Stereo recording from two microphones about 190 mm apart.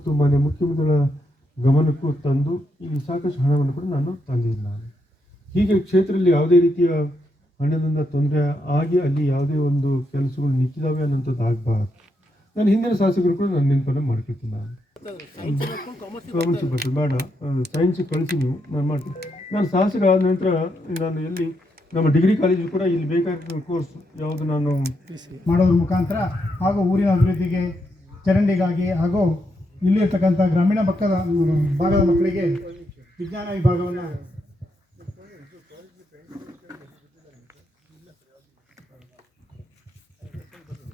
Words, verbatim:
ಮಾನ್ಯ ಮುಖ್ಯಮಂತ್ರಿಗಳ ಗಮನಕ್ಕೂ ತಂದು ಇಲ್ಲಿ ಸಾಕಷ್ಟು ಹಣವನ್ನು ಕೂಡ ನಾನು ತಂದಿಲ್ಲ. ಹೀಗೆ ಕ್ಷೇತ್ರದಲ್ಲಿ ಯಾವುದೇ ರೀತಿಯ ಹಣದಿಂದ ತೊಂದರೆ ಆಗಿ ಅಲ್ಲಿ ಯಾವುದೇ ಒಂದು ಕೆಲಸಗಳು ನಿಂತಿದ್ದಾವೆ ಅನ್ನೋಂಥದ್ದು ಆಗಬಾರ್ದು. ನಾನು ಹಿಂದಿನ ಶಾಸಕರು ಕೂಡ ನಾನು ನೆನಪನ್ನು ಮಾಡ್ಕೊಳ್ತೀನಿ. ನಾನು ಕಾಮರ್ಸ್ ಬರ್ತದೆ ಬೇಡ, ಸೈನ್ಸಿಗೆ ಕಳಿಸಿ ನೀವು, ನಾನು ಮಾಡ್ತೀನಿ. ನಾನು ಶಾಸಕ ಆದ ನಂತರ ನಾನು ಎಲ್ಲಿ ನಮ್ಮ ಡಿಗ್ರಿ ಕಾಲೇಜು ಕೂಡ ಇಲ್ಲಿ ಬೇಕಾದ ಕೋರ್ಸ್ ಯಾವುದು ನಾನು ಮಾಡೋದ್ರ ಮುಖಾಂತರ ಹಾಗೂ ಊರಿನ ಅಭಿವೃದ್ಧಿಗೆ, ಚರಂಡಿಗಾಗಿ ಹಾಗೂ ಇಲ್ಲಿರ್ತಕ್ಕಂಥ ಗ್ರಾಮೀಣ ಪಕ್ಕದ ಭಾಗದ ಮಕ್ಕಳಿಗೆ ವಿಜ್ಞಾನ ವಿಭಾಗವನ್ನು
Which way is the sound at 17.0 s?
30° left (ahead or behind).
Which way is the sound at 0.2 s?
25° left (ahead or behind).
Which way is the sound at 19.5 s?
35° left (ahead or behind).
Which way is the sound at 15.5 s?
50° left (ahead or behind).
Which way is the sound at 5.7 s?
40° left (ahead or behind).